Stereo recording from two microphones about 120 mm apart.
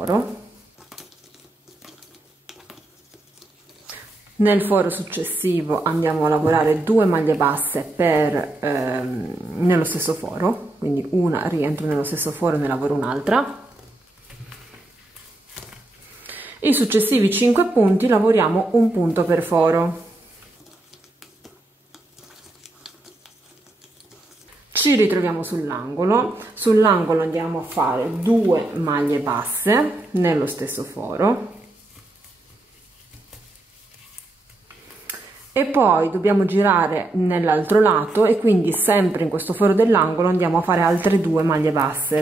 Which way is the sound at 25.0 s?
15° right (ahead or behind).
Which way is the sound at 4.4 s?
15° right (ahead or behind).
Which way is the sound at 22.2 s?
5° right (ahead or behind).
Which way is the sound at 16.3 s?
15° right (ahead or behind).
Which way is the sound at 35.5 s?
20° right (ahead or behind).